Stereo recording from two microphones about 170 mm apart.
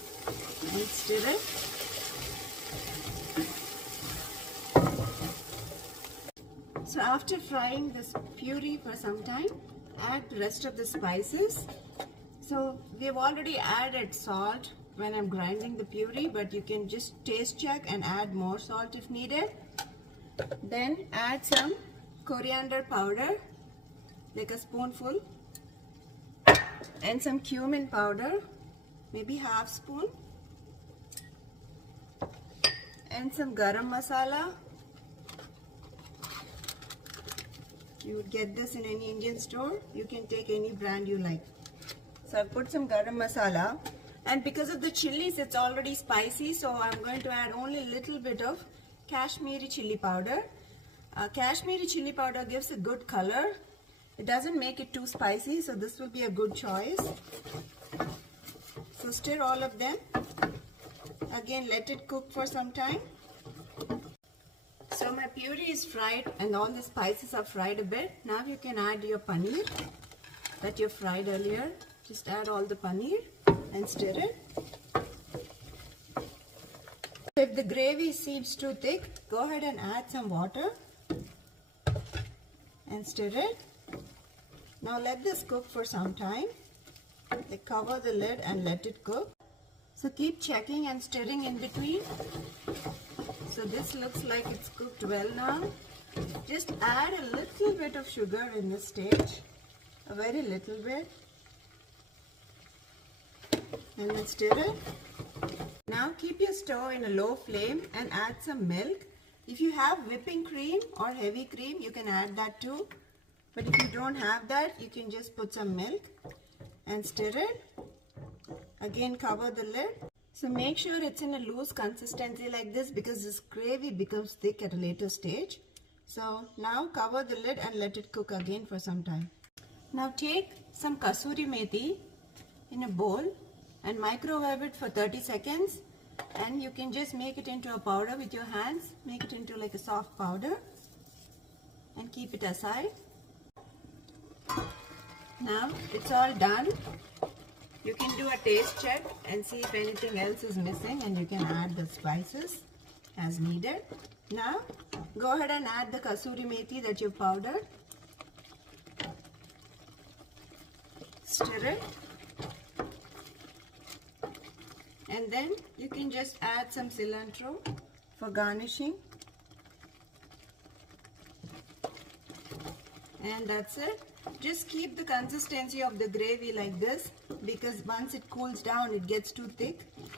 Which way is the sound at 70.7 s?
25° left (ahead or behind).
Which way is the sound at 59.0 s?
30° left (ahead or behind).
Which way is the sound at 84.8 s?
35° left (ahead or behind).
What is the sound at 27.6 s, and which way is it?
A woman's voice, 15° left (ahead or behind).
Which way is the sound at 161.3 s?
20° left (ahead or behind).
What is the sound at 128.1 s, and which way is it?
Speech, 25° left (ahead or behind).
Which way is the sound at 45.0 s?
25° left (ahead or behind).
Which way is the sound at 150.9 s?
20° left (ahead or behind).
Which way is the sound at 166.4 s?
35° left (ahead or behind).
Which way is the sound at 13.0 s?
30° left (ahead or behind).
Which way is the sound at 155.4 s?
25° left (ahead or behind).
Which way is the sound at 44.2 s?
20° left (ahead or behind).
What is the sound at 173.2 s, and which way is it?
A woman's voice, 35° left (ahead or behind).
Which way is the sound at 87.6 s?
35° left (ahead or behind).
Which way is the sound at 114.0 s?
15° left (ahead or behind).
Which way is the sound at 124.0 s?
30° left (ahead or behind).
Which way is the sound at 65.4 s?
45° left (ahead or behind).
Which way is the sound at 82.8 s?
35° left (ahead or behind).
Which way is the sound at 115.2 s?
30° left (ahead or behind).